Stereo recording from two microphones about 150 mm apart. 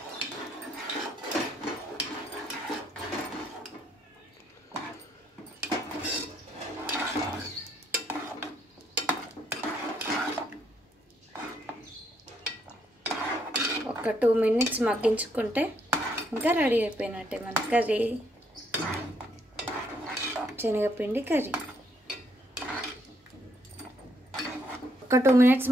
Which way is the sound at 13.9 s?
10° right (ahead or behind).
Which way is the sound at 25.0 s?
20° right (ahead or behind).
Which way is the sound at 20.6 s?
15° right (ahead or behind).